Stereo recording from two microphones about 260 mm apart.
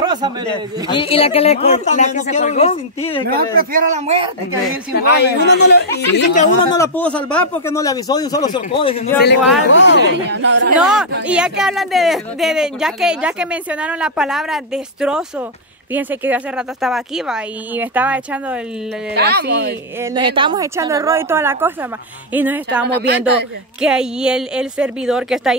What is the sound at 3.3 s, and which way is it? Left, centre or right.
Speech, right.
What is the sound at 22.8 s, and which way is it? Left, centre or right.
Speech, right.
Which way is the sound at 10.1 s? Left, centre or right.
Right.